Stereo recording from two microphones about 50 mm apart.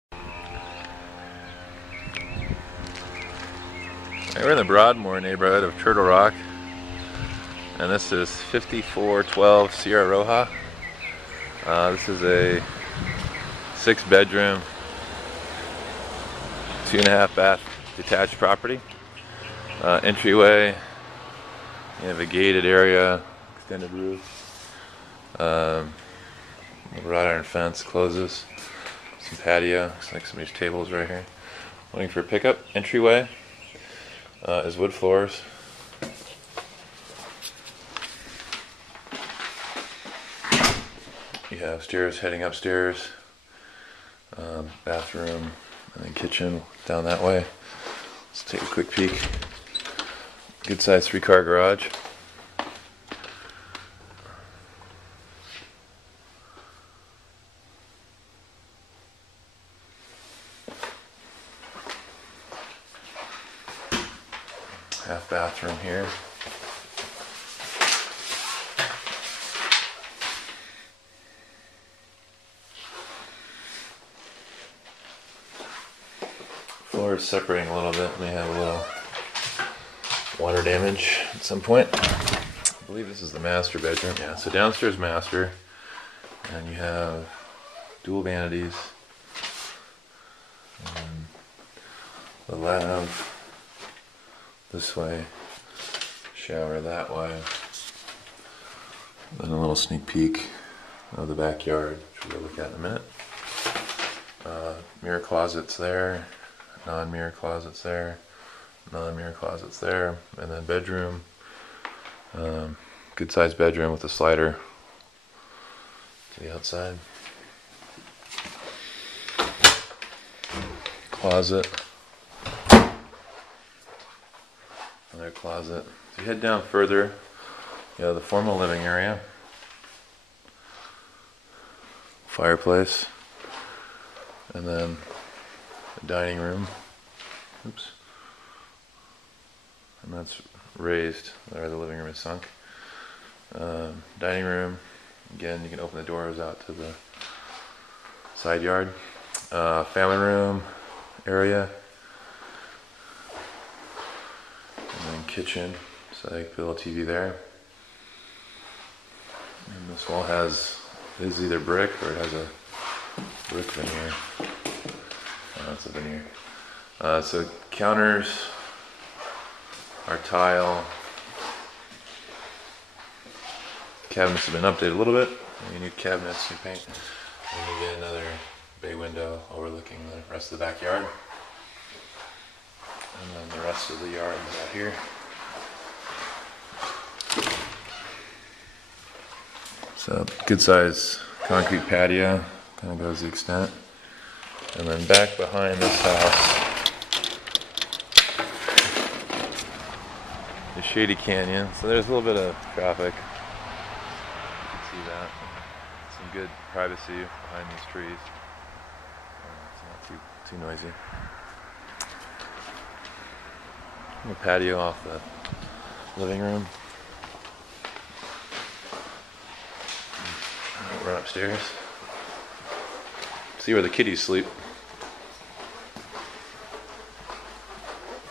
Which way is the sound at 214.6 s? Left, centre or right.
Left.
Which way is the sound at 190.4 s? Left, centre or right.
Left.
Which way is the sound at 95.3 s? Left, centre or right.
Centre.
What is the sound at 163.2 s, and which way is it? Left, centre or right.
Speech, left.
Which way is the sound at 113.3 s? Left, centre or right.
Centre.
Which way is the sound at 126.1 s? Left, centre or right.
Left.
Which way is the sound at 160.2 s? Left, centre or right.
Left.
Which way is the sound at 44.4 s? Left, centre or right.
Centre.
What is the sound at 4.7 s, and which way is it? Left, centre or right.
Speech, centre.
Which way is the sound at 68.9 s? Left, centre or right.
Centre.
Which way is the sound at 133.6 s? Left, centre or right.
Left.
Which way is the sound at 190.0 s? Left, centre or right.
Left.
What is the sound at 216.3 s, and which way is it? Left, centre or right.
Speech, centre.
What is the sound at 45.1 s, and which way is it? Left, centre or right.
Speech, left.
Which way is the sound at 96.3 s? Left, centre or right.
Centre.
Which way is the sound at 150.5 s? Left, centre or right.
Left.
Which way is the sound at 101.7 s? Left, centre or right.
Centre.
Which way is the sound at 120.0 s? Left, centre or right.
Left.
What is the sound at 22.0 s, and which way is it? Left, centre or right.
Speech, centre.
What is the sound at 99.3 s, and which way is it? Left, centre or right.
Speech, left.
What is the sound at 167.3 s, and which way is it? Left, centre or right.
Speech, centre.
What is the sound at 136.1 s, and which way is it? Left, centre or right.
Speech, centre.